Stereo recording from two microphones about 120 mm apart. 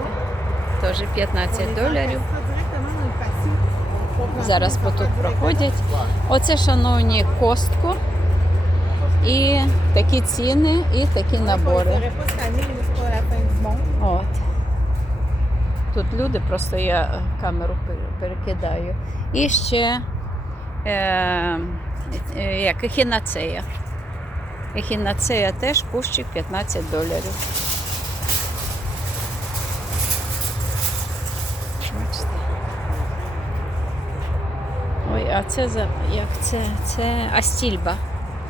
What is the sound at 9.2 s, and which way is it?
Speech, 30° left (ahead or behind).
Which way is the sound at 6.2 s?
40° left (ahead or behind).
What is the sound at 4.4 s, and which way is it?
Speech, 35° left (ahead or behind).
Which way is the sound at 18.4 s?
55° left (ahead or behind).